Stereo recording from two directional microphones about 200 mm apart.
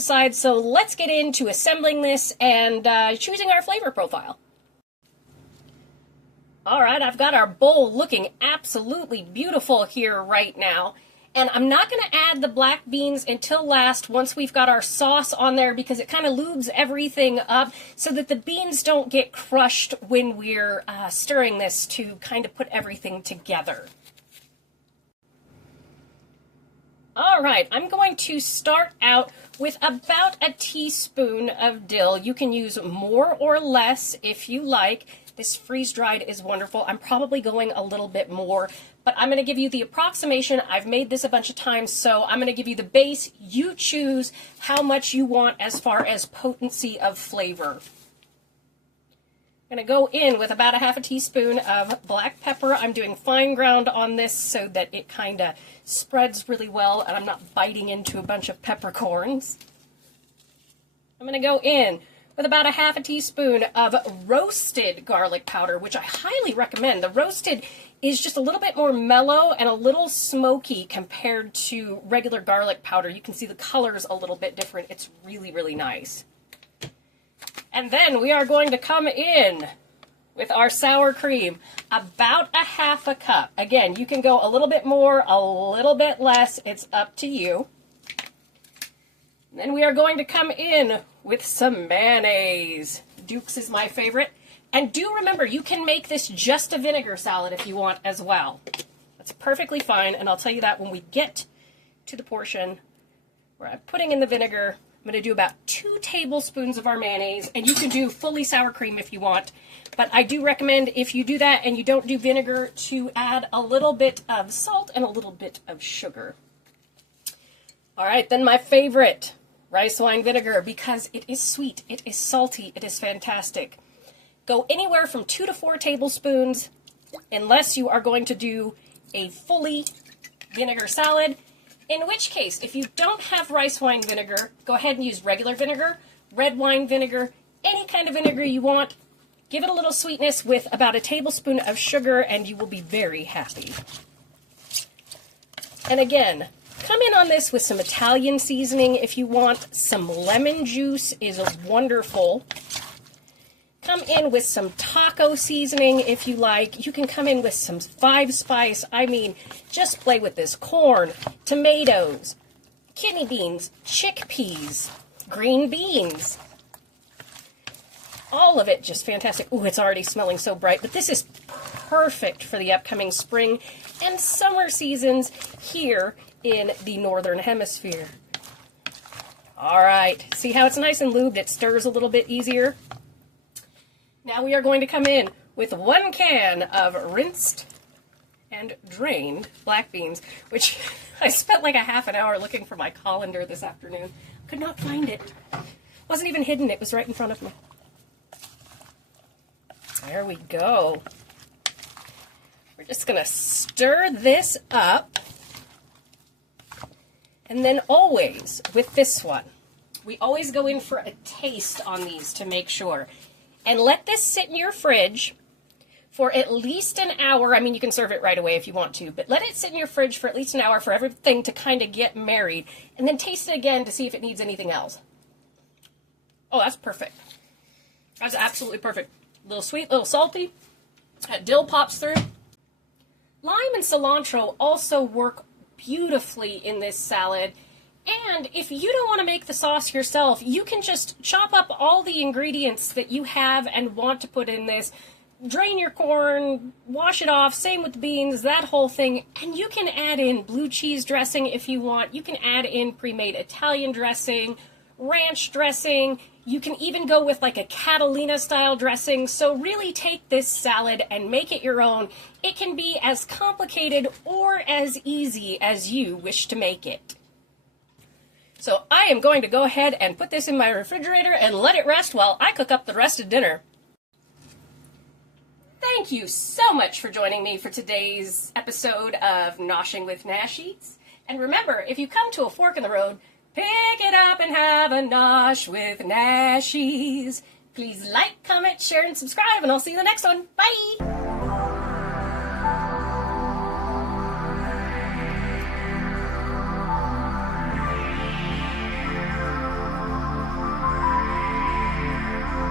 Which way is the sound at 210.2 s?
30° left (ahead or behind).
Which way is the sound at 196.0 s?
45° left (ahead or behind).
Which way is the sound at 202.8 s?
40° left (ahead or behind).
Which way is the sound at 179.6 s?
40° left (ahead or behind).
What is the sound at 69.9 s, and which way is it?
Speech, 45° left (ahead or behind).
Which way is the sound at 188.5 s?
50° left (ahead or behind).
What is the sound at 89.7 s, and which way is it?
Speech, 50° left (ahead or behind).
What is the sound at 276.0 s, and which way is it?
A woman's voice, 50° left (ahead or behind).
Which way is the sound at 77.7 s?
40° left (ahead or behind).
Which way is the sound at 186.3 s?
45° left (ahead or behind).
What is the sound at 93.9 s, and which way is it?
Speech, 35° left (ahead or behind).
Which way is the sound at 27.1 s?
45° left (ahead or behind).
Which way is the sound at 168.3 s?
40° left (ahead or behind).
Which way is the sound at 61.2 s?
45° left (ahead or behind).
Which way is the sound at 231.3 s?
30° left (ahead or behind).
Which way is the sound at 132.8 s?
35° left (ahead or behind).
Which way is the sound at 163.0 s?
40° left (ahead or behind).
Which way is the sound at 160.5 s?
35° left (ahead or behind).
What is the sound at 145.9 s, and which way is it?
Speech, 40° left (ahead or behind).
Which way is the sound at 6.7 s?
40° left (ahead or behind).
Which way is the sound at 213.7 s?
40° left (ahead or behind).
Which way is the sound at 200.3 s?
40° left (ahead or behind).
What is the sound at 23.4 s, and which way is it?
Speech, 35° left (ahead or behind).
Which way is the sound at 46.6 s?
45° left (ahead or behind).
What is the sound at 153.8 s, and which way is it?
Speech, 40° left (ahead or behind).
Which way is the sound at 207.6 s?
40° left (ahead or behind).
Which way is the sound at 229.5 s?
35° left (ahead or behind).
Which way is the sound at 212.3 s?
30° left (ahead or behind).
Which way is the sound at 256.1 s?
35° left (ahead or behind).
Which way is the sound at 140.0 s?
35° left (ahead or behind).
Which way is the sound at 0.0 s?
35° left (ahead or behind).